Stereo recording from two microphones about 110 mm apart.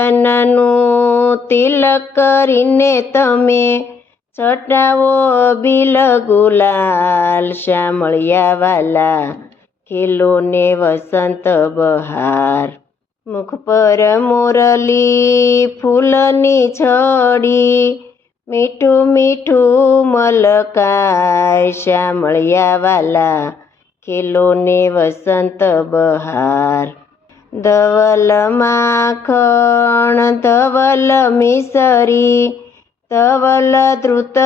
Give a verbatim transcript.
કાનનું તિલક કરીને તમે છટાવો બિલ ગુલાલ શામળિયા વાલા ખેલો ને વસંત બહાર મુખ પર મોરલી ફૂલની છડી મીઠું મીઠું મલકાય શામળિયા વાલા ખેલો ને વસંત બહાર ધવલ માખણ ધવલ મિસરી ધવલ ધ્રુત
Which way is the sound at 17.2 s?
25° left (ahead or behind).